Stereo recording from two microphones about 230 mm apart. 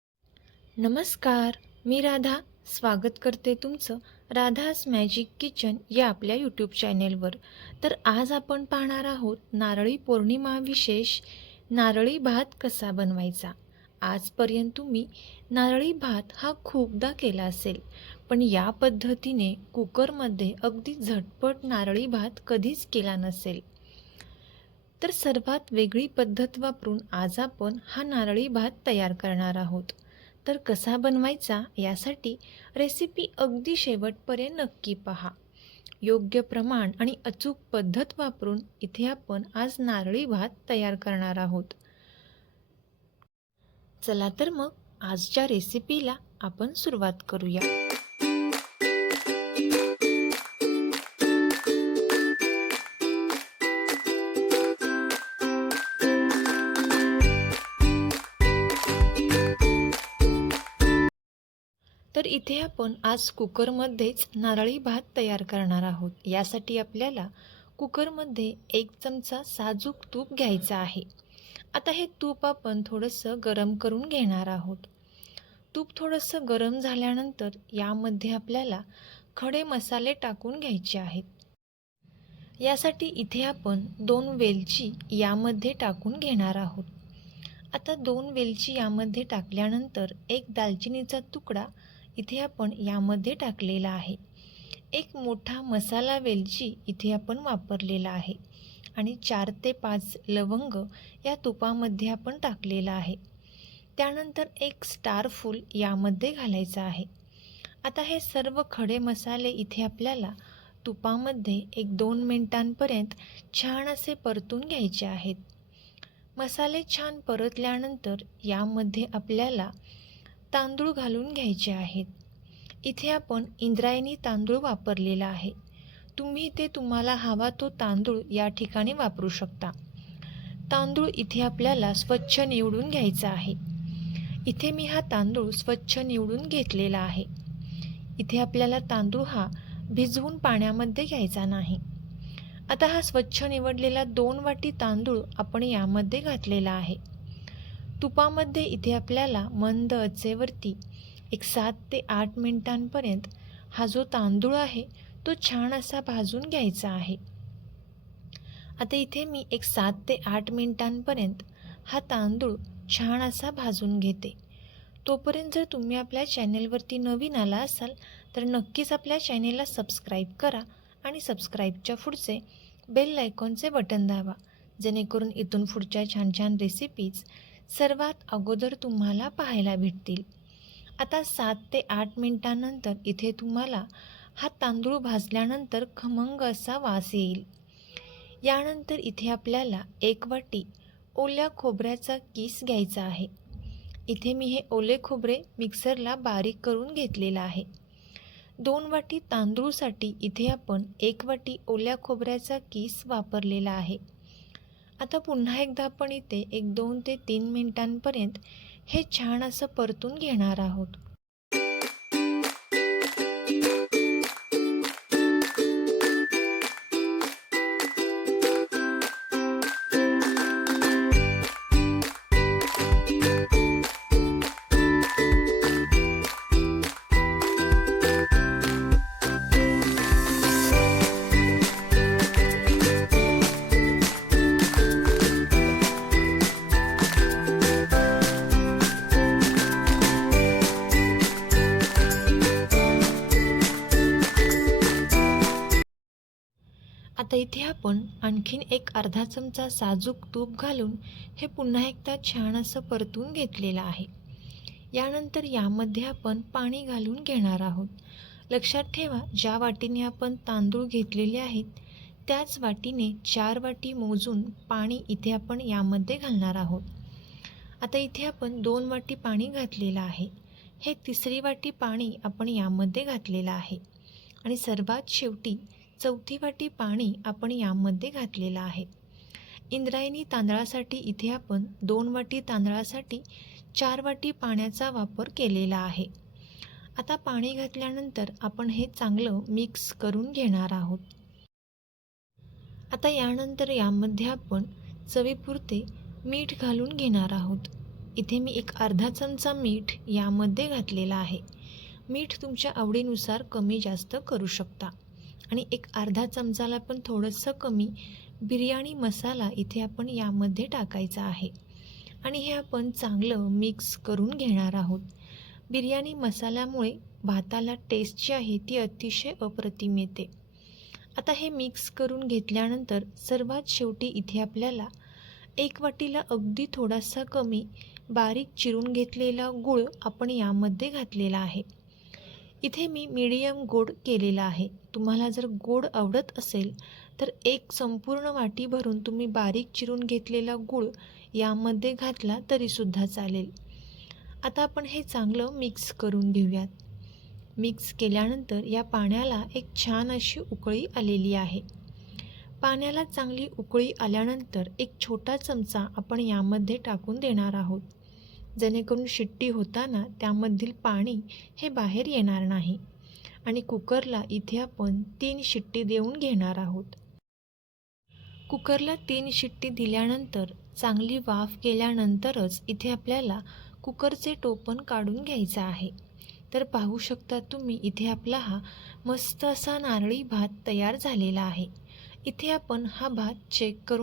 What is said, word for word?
नमस्कार, मी राधा स्वागत करते तुमचं राधास मॅजिक किचन या आपल्या यूट्यूब चॅनेलवर। तर आज आपण पाहणार आहोत नारळी पौर्णिमा विशेष नारळी भात कसा बनवायचा। आजपर्यंत तुम्ही नारळी भात हा खूपदा केला असेल, पण या पद्धतीने कुकरमध्ये अगदी झटपट नारळी भात कधीच केला नसेल। तर सर्वात वेगळी पद्धत वापरून आज आपण हा नारळी भात तयार करणार आहोत। तर कसा बनवायचा यासाठी रेसिपी अगदी शेवटपर्यंत नक्की पहा। योग्य प्रमाण आणि अचूक पद्धत वापरून इथे आपण आज नारळी भात तयार करणार आहोत। चला तर मग आजच्या रेसिपीला आपण सुरुवात करूया। तर इथे आपण आज कुकरमध्येच नारळी भात तयार करणार आहोत। यासाठी आपल्याला कुकरमध्ये एक चमचा साजूक तूप घ्यायचा आहे। आता हे तूप आपण थोडंसं गरम करून घेणार आहोत। तूप थोडंसं गरम झाल्यानंतर यामध्ये आपल्याला खडे मसाले टाकून घ्यायचे आहेत। यासाठी इथे आपण दोन वेलची यामध्ये टाकून घेणार आहोत। आता दोन वेलची यामध्ये टाकल्यानंतर एक दालचिनीचा तुकडा इथे आपण यामध्ये टाकलेला आहे। एक मोठा मसाला वेलची इथे आपण वापरलेला आहे आणि चार ते पाच लवंग या तुपामध्ये आपण टाकलेला आहे। त्यानंतर एक स्टार फूल यामध्ये घालायचा आहे। आता हे सर्व खडे मसाले इथे आपल्याला तुपामध्ये एक दोन मिनिटांपर्यंत छान असे परतून घ्यायचे आहेत। मसाले छान परतल्यानंतर यामध्ये आपल्याला तांदूळ घालून घ्यायचे आहेत। इथे आपण इंद्रायणी तांदूळ वापरलेला आहे। तुम्ही ते तुम्हाला हवा तो तांदूळ या ठिकाणी वापरू शकता। तांदूळ इथे आपल्याला स्वच्छ निवडून घ्यायचा आहे। इथे मी हा तांदूळ स्वच्छ निवडून घेतलेला आहे। इथे आपल्याला तांदूळ हा भिजवून पाण्यामध्ये घ्यायचा नाही। आता हा स्वच्छ निवडलेला दोन वाटी तांदूळ आपण यामध्ये घातलेला आहे। तुपामध्ये इथे आपल्याला मंद आचेवरती एक सात ते आठ मिनिटांपर्यंत हा जो तांदूळ आहे तो छान असा भाजून घ्यायचा आहे। आता इथे मी एक सात ते आठ मिनिटांपर्यंत हा तांदूळ छान असा भाजून घेते। तोपर्यंत जर तुम्ही आपल्या चॅनेलवरती नवीन आला असाल तर नक्कीच आपल्या चॅनेलला सबस्क्राईब करा आणि सबस्क्राईबच्या पुढचे बेल आयकॉनचे बटन दाबा, जेणेकरून इथून पुढच्या छान छान रेसिपीज सर्वात अगोदर तुम्हाला पाहायला भेटतील। आता सात ते आठ मिनिटांनंतर इथे तुम्हाला हा तांदूळ भाजल्यानंतर खमंग असा वास येईल। यानंतर इथे आपल्याला एक वाटी ओल्या खोबऱ्याचा किस घ्यायचा आहे। इथे मी हे ओले खोबरे मिक्सरला बारीक करून घेतलेला आहे। दोन वाटी तांदूळसाठी इथे आपण एक वाटी ओल्या खोबऱ्याचा किस वापरलेला आहे। आता पुन्हा एकदा आपण इथे एक दोन ते तीन मिनिटांपर्यंत हे छान असं परतून घेणार आहोत. आता इथे आपण आणखीन एक अर्धा चमचा साजूक तूप घालून हे पुन्हा एकदा छान असं परतून घेतलेलं आहे. यानंतर यामध्ये आपण पाणी घालून घेणार आहोत. लक्षात ठेवा, ज्या वाटीने आपण तांदूळ घेतलेले आहेत त्याच वाटीने चार वाटी मोजून पाणी इथे आपण यामध्ये घालणार आहोत. आता इथे आपण दोन वाटी पाणी घातलेलं आहे. हे तिसरी वाटी पाणी आपण यामध्ये घातलेलं आहे आणि सर्वात शेवटी चौथी वाटी पाणी आपण यामध्ये घातलेलं आहे. इंद्रायणी तांदळासाठी इथे आपण दोन वाटी तांदळासाठी चार वाटी पाण्याचा वापर केलेला आहे. आता पाणी घातल्यानंतर आपण हे चांगलं मिक्स करून घेणार आहोत. आता यानंतर यामध्ये आपण चवीपुरते मीठ घालून घेणार आहोत. इथे मी एक अर्धा चमचा मीठ यामध्ये घातलेला आहे. मीठ तुमच्या आवडीनुसार कमी जास्त करू शकता. आणि एक अर्धा चमचाला पण थोडंसं कमी बिर्याणी मसाला इथे आपण यामध्ये टाकायचा आहे आणि हे आपण चांगलं मिक्स करून घेणार आहोत. बिर्याणी मसाल्यामुळे भाताला टेस्ट जी आहे ती अतिशय अप्रतिम येते. आता हे मिक्स करून घेतल्यानंतर सर्वात शेवटी इथे आपल्याला एक वाटीला अगदी थोडासा कमी बारीक चिरून घेतलेला गूळ आपण यामध्ये घातलेला आहे. इथे मी मीडियम गोड केलेला आहे. तुम्हाला जर गोड आवडत असेल तर एक संपूर्ण वाटी भरून तुम्ही बारीक चिरून घेतलेला गूळ यामध्ये घातला तरीसुद्धा चालेल. आता आपण हे चांगलं मिक्स करून घेऊयात. मिक्स केल्यानंतर या पाण्याला एक छान अशी उकळी आलेली आहे. पाण्याला चांगली उकळी आल्यानंतर एक छोटा चमचा आपण यामध्ये टाकून देणार आहोत, जेणेकरून शिट्टी होताना त्यामधील पाणी हे बाहेर येणार नाही. आणि कुकरला इथे आपण तीन शिट्टी देऊन घेणार आहोत. कुकरला तीन शिट्टी दिल्यानंतर चांगली वाफ केल्यानंतरच इथे आपल्याला कुकरचे टोपण काढून घ्यायचं आहे. तर पाहू शकता तुम्ही इथे आपला हा मस्त असा नारळी भात तयार झालेला आहे. इथे आपण हा भात चेक करून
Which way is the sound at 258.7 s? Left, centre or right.
Right.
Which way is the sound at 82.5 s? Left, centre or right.
Right.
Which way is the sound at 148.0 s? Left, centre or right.
Right.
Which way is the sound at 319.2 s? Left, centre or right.
Right.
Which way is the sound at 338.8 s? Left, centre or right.
Right.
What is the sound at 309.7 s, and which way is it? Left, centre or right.
A woman's voice, right.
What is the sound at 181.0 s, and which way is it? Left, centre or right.
A woman's voice, right.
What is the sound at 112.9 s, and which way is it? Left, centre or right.
A woman's voice, right.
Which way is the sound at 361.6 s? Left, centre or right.
Right.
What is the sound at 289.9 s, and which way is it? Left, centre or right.
A woman's voice, right.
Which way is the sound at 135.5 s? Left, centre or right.
Right.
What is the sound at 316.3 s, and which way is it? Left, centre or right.
A woman's voice, right.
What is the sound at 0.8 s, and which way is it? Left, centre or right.
A woman's voice, right.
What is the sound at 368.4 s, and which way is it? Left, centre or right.
A woman's voice, right.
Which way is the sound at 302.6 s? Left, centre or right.
Right.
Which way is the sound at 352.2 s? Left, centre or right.
Right.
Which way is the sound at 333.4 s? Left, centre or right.
Right.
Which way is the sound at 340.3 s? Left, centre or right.
Right.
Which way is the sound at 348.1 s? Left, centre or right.
Right.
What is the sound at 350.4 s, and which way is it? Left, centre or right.
A woman's voice, right.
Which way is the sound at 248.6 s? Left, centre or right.
Right.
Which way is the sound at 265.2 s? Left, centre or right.
Right.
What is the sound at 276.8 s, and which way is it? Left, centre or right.
A woman's voice, right.